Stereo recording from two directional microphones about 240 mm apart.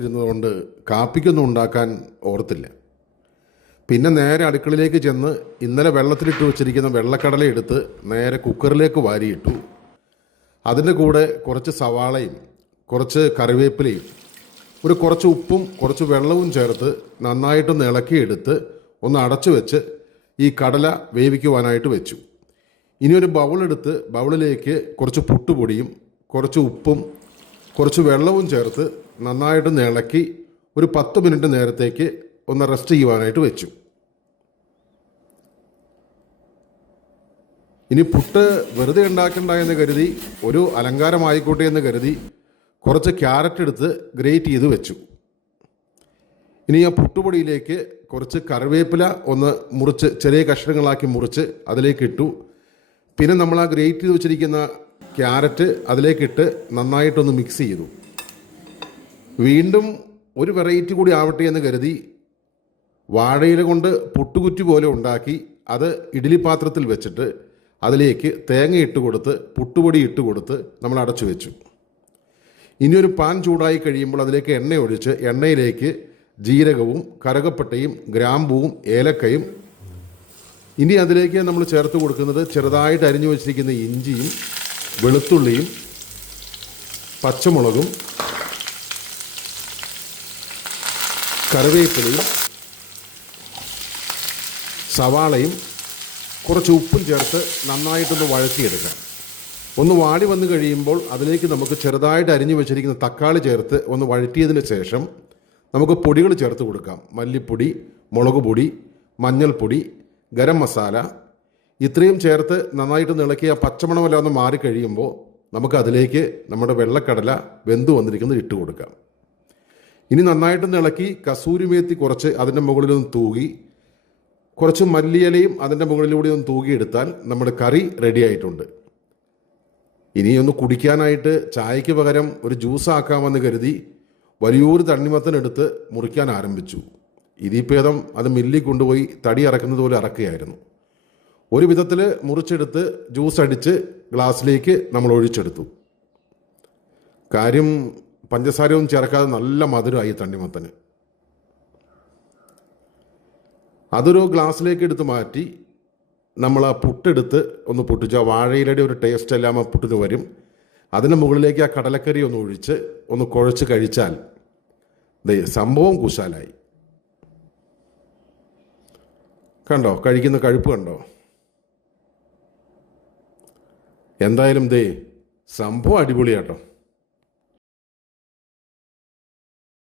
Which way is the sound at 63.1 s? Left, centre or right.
Left.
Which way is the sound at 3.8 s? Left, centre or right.
Left.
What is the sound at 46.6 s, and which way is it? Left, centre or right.
A man's voice, left.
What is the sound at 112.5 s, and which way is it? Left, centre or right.
A man's voice, left.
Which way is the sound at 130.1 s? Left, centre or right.
Left.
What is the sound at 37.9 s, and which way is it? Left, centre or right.
A man's voice, left.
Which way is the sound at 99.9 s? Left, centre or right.
Left.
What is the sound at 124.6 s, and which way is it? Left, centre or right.
A man's voice, left.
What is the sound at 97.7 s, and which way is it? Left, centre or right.
A man's voice, left.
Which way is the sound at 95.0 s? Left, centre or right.
Left.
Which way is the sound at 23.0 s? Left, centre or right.
Left.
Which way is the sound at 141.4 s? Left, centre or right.
Left.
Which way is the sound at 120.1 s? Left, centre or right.
Left.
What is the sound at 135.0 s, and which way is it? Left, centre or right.
A man's voice, left.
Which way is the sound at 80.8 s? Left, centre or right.
Left.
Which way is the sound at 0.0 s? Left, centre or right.
Left.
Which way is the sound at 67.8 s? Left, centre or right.
Left.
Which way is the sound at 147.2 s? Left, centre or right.
Left.